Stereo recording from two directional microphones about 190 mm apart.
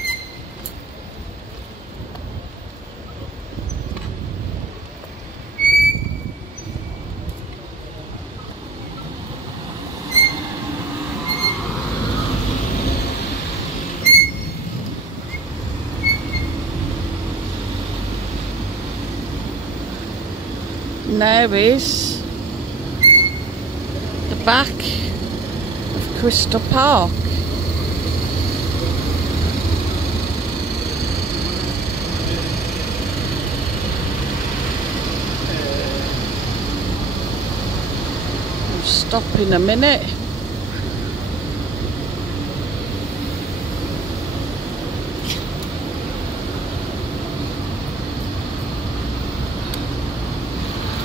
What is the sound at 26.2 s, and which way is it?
Speech, 15° right (ahead or behind).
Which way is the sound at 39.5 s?
20° right (ahead or behind).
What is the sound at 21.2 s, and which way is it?
Speech, 25° right (ahead or behind).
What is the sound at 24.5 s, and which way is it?
Speech, centre (ahead or behind).